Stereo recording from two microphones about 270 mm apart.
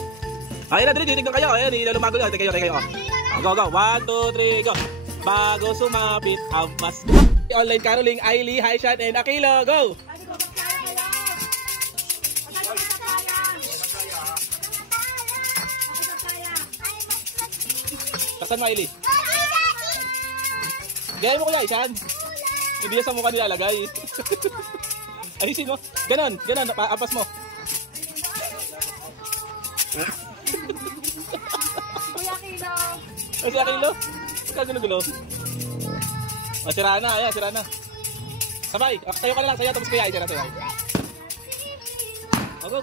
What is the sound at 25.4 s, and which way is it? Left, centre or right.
Speech, centre.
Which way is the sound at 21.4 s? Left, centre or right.
Centre.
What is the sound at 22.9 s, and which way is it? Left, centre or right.
Speech, centre.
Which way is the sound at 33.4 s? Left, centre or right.
Centre.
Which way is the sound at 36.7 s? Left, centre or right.
Centre.